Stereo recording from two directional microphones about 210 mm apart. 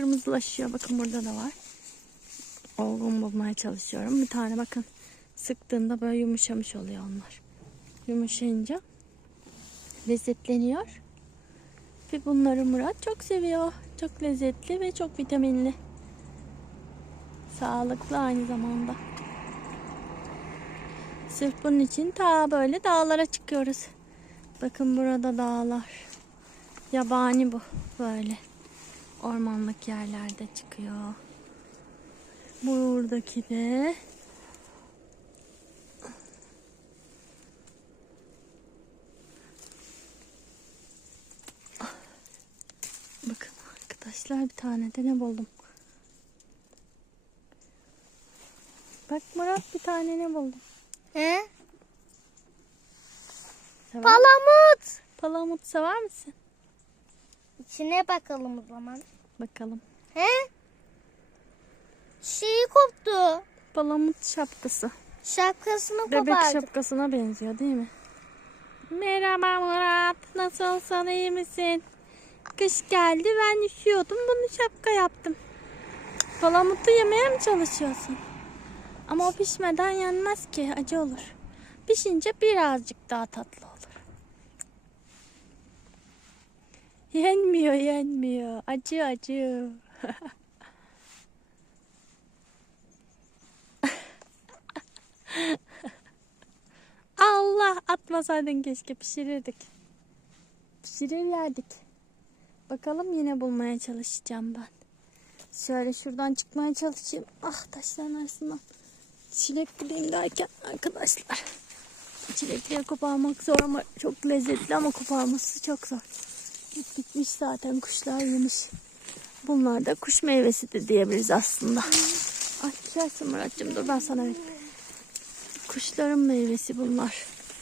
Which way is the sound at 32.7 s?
10° left (ahead or behind).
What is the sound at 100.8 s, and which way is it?
A woman's voice, 15° left (ahead or behind).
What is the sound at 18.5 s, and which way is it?
Speech, 35° left (ahead or behind).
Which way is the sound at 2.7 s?
10° left (ahead or behind).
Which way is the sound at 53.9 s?
5° left (ahead or behind).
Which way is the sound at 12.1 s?
5° left (ahead or behind).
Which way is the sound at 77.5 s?
35° left (ahead or behind).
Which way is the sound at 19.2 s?
45° left (ahead or behind).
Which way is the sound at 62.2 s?
Centre (ahead or behind).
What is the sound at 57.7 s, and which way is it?
Speech, 10° left (ahead or behind).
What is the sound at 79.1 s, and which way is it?
Speech, 5° left (ahead or behind).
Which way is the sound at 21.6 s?
5° left (ahead or behind).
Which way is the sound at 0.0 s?
5° left (ahead or behind).